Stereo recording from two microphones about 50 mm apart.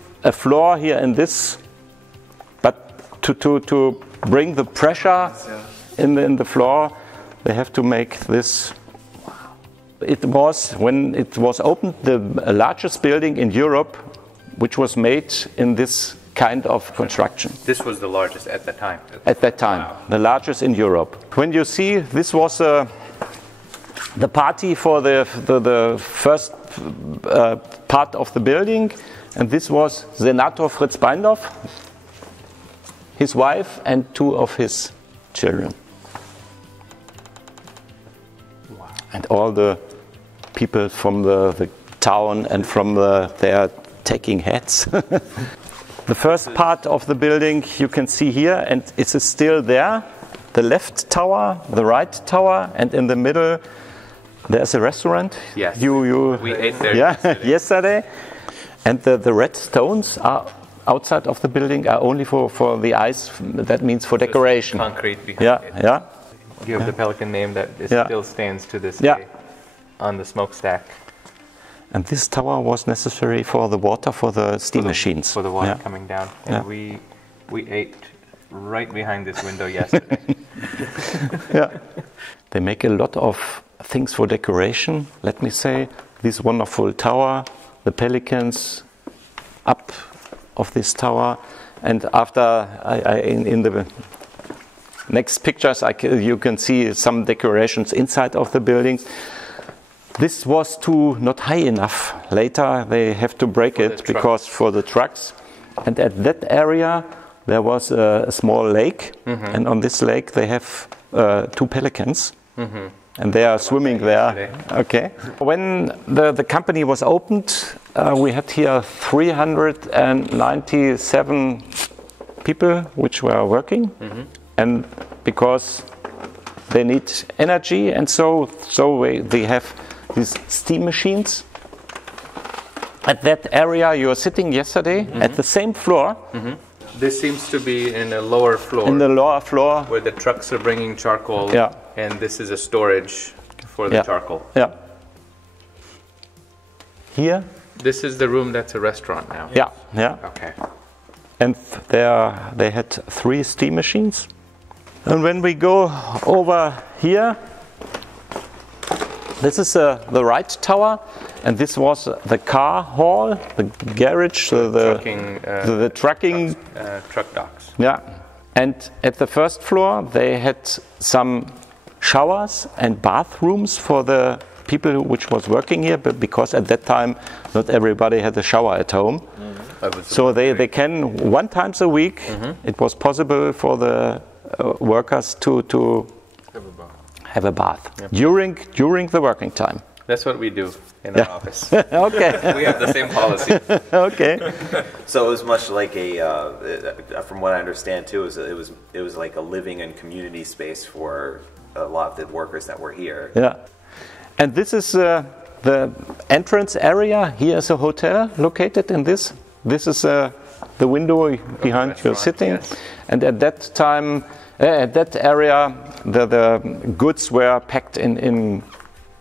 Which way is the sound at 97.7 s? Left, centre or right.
Right.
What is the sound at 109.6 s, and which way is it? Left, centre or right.
Speech, centre.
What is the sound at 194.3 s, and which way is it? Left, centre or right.
A man's voice, centre.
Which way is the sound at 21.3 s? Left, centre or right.
Centre.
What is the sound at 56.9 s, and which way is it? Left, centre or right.
Speech, centre.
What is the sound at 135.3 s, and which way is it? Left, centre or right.
Speech, right.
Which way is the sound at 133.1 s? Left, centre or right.
Right.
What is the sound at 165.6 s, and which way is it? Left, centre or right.
A man's voice, centre.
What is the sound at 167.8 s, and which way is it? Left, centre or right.
A man's voice, centre.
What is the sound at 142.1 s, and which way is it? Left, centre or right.
Speech, centre.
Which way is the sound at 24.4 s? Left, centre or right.
Right.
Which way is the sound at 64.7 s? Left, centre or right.
Left.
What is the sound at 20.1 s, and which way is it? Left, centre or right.
Speech, right.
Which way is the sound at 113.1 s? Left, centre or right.
Right.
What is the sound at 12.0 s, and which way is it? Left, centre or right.
Speech, centre.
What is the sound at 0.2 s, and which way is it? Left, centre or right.
Speech, right.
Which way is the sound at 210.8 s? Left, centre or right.
Right.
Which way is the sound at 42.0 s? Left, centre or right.
Centre.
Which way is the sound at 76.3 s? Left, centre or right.
Centre.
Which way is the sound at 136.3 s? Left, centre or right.
Left.